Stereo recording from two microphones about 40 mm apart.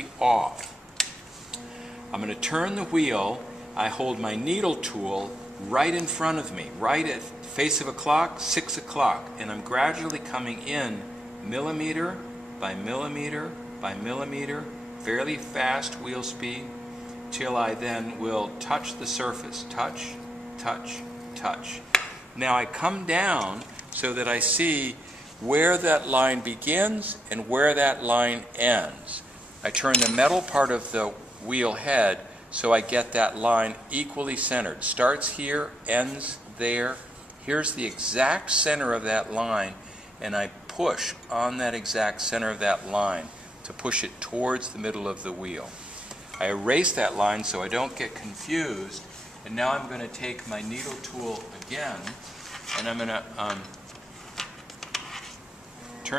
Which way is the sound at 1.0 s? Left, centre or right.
Centre.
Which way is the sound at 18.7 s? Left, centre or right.
Centre.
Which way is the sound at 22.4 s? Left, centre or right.
Right.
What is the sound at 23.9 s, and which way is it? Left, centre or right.
A man's voice, right.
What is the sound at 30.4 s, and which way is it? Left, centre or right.
A man's voice, right.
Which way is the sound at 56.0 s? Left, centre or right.
Right.